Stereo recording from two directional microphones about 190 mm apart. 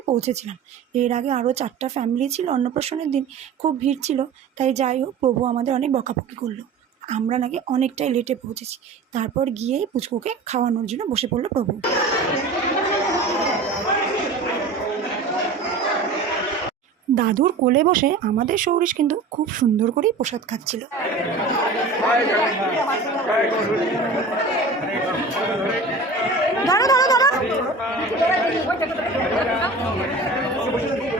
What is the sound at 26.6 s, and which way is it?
Chatter, 20° left (ahead or behind).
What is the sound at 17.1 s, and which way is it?
Speech, 45° right (ahead or behind).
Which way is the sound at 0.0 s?
35° right (ahead or behind).